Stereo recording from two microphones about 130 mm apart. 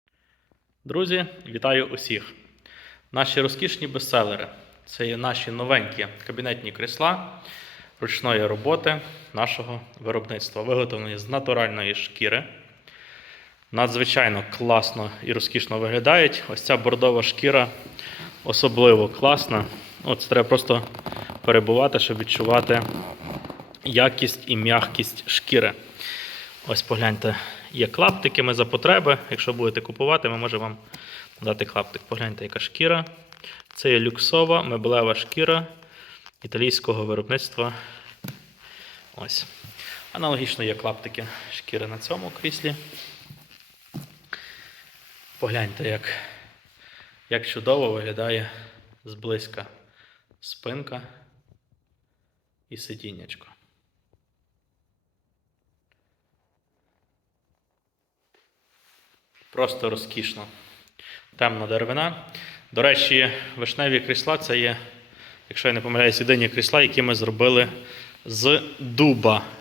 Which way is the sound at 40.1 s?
Centre (ahead or behind).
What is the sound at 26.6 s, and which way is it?
Speech, 5° right (ahead or behind).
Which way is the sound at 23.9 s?
5° right (ahead or behind).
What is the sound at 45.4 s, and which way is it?
Speech, 5° right (ahead or behind).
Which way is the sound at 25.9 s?
20° right (ahead or behind).